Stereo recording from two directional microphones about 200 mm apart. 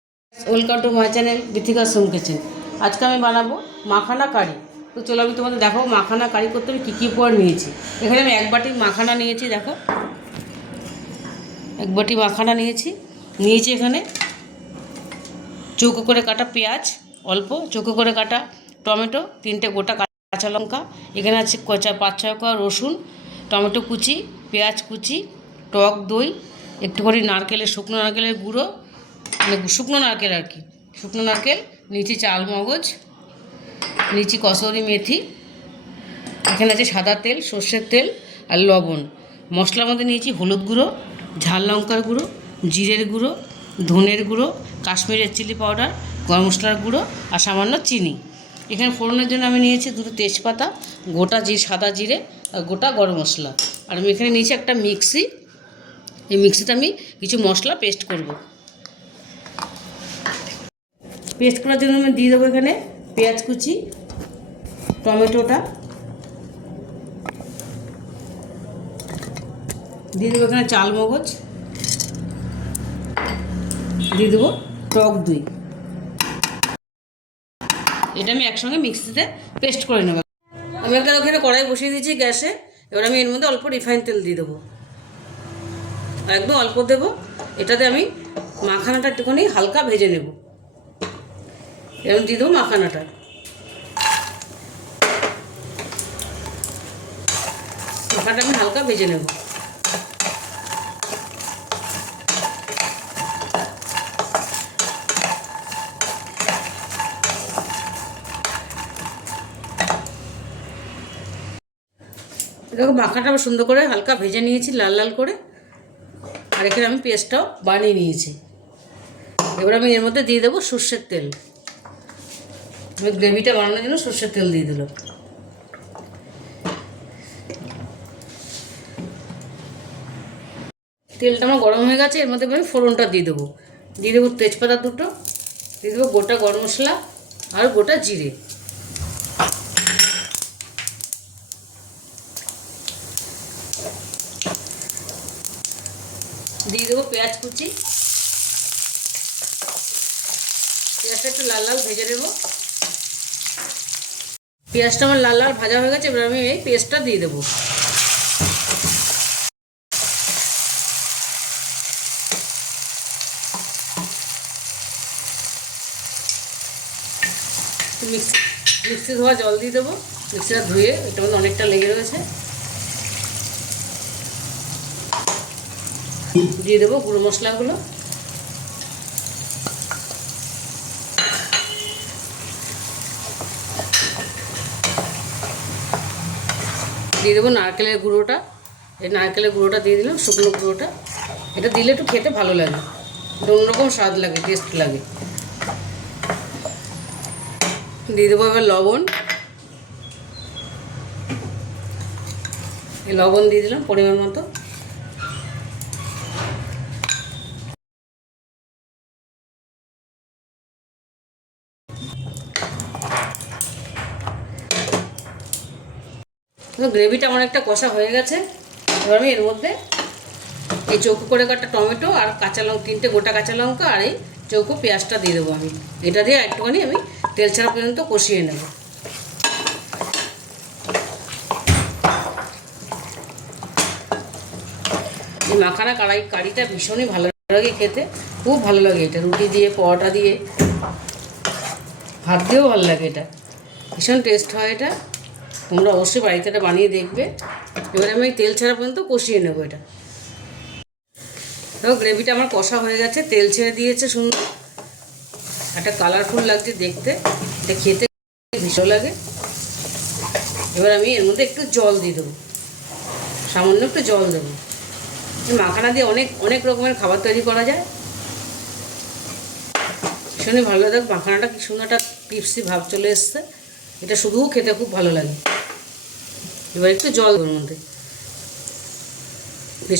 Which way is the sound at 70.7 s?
50° left (ahead or behind).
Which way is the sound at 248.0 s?
60° right (ahead or behind).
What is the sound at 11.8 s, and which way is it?
A woman's voice, 40° left (ahead or behind).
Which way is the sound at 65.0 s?
45° left (ahead or behind).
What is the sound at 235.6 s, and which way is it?
Speech, 55° right (ahead or behind).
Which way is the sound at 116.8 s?
60° right (ahead or behind).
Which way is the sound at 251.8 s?
60° right (ahead or behind).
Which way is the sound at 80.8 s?
45° right (ahead or behind).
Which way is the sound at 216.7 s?
55° right (ahead or behind).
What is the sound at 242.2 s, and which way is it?
Speech, 40° right (ahead or behind).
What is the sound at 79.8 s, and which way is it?
Speech, 45° left (ahead or behind).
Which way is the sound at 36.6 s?
55° left (ahead or behind).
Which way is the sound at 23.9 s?
35° left (ahead or behind).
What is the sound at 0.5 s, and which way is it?
A woman's voice, 45° left (ahead or behind).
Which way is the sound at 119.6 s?
55° right (ahead or behind).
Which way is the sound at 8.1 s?
50° left (ahead or behind).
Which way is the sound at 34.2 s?
50° left (ahead or behind).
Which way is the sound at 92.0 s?
55° right (ahead or behind).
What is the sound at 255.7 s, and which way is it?
Speech, 60° right (ahead or behind).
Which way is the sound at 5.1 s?
50° left (ahead or behind).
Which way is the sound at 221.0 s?
50° right (ahead or behind).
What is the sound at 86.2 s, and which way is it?
A woman's voice, 60° right (ahead or behind).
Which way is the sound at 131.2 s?
50° right (ahead or behind).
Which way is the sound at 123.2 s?
45° right (ahead or behind).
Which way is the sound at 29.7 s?
40° left (ahead or behind).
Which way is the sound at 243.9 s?
50° right (ahead or behind).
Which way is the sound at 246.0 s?
50° right (ahead or behind).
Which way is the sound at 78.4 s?
Centre (ahead or behind).